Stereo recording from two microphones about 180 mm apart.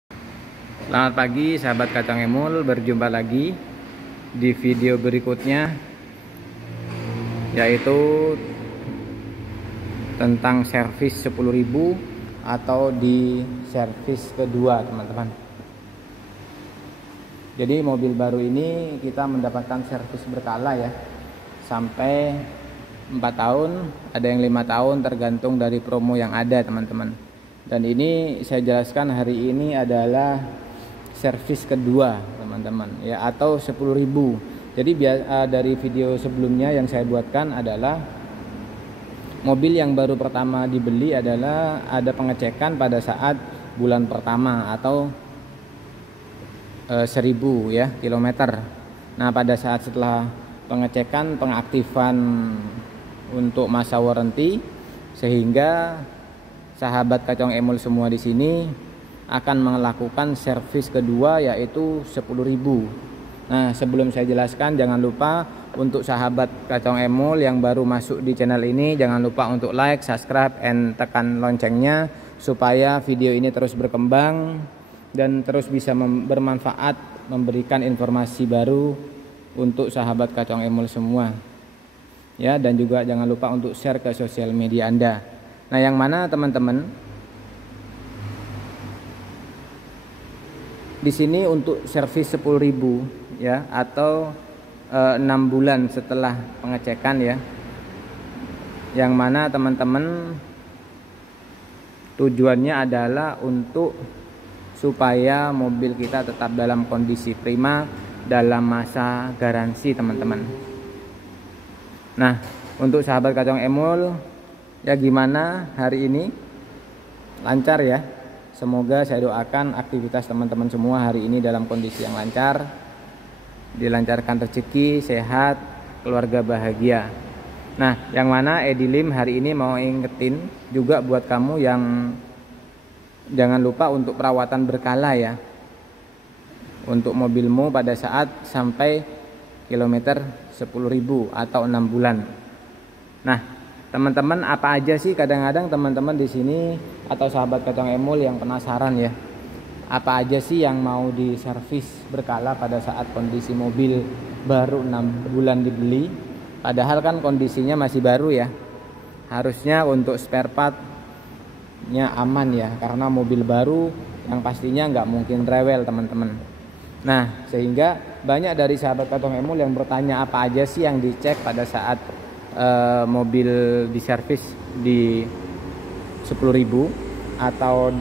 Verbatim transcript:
Selamat pagi sahabat kacang emul, berjumpa lagi di video berikutnya, yaitu tentang servis sepuluh ribu atau di servis kedua, teman-teman. Jadi mobil baru ini kita mendapatkan servis berkala ya, sampai empat tahun, ada yang lima tahun, tergantung dari promo yang ada, teman-teman. Dan ini saya jelaskan hari ini adalah servis kedua, teman-teman ya, atau sepuluh ribu. Jadi dari video sebelumnya yang saya buatkan adalah mobil yang baru pertama dibeli adalah ada pengecekan pada saat bulan pertama atau e, seribu ya kilometer. Nah, pada saat setelah pengecekan, pengaktifan untuk masa warranty, sehingga sahabat kacang emul semua di sini akan melakukan servis kedua, yaitu sepuluh ribu. Nah, sebelum saya jelaskan, jangan lupa untuk sahabat kacang emul yang baru masuk di channel ini, jangan lupa untuk like, subscribe, and tekan loncengnya supaya video ini terus berkembang dan terus bisa bermanfaat, memberikan informasi baru untuk sahabat kacang emul semua. Ya, dan juga jangan lupa untuk share ke sosial media Anda. Nah, yang mana teman-teman di sini untuk servis sepuluh ribu ya, atau e, enam bulan setelah pengecekan ya. Yang mana teman-teman tujuannya adalah untuk supaya mobil kita tetap dalam kondisi prima dalam masa garansi, teman-teman. Nah, untuk sahabat kacang emul ya, gimana hari ini? Lancar ya? Semoga saya doakan aktivitas teman-teman semua hari ini dalam kondisi yang lancar, dilancarkan rezeki, sehat, keluarga bahagia. Nah, yang mana Edilim hari ini mau ingetin juga buat kamu yang jangan lupa untuk perawatan berkala ya, untuk mobilmu pada saat sampai kilometer sepuluh ribu atau enam bulan. Nah, teman-teman, apa aja sih, kadang-kadang teman-teman di sini atau sahabat kacang emul yang penasaran ya, apa aja sih yang mau diservis berkala pada saat kondisi mobil baru enam bulan dibeli, padahal kan kondisinya masih baru ya. Harusnya untuk spare partnya aman ya, karena mobil baru yang pastinya nggak mungkin rewel, teman-teman. Nah, sehingga banyak dari sahabat kacang emul yang bertanya apa aja sih yang dicek pada saat e, mobil diservis di sepuluh ribu atau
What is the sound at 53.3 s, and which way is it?
A man's voice, 30° right (ahead or behind).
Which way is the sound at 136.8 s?
15° right (ahead or behind).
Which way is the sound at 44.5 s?
25° right (ahead or behind).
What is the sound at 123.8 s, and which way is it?
Speech, 15° right (ahead or behind).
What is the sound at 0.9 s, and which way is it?
A man's voice, 5° right (ahead or behind).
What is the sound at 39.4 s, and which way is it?
A man's voice, 30° right (ahead or behind).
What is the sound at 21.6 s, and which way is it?
Speech, 20° right (ahead or behind).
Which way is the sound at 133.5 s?
15° right (ahead or behind).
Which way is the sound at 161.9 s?
25° right (ahead or behind).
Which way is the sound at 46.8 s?
25° right (ahead or behind).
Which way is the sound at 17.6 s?
20° right (ahead or behind).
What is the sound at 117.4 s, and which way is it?
Speech, 25° right (ahead or behind).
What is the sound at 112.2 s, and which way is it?
Speech, 10° right (ahead or behind).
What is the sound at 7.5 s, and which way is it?
A man's voice, 10° right (ahead or behind).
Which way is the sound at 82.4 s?
35° right (ahead or behind).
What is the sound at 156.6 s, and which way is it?
A man's voice, 20° right (ahead or behind).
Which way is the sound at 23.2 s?
25° right (ahead or behind).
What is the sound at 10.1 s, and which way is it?
A man's voice, 10° right (ahead or behind).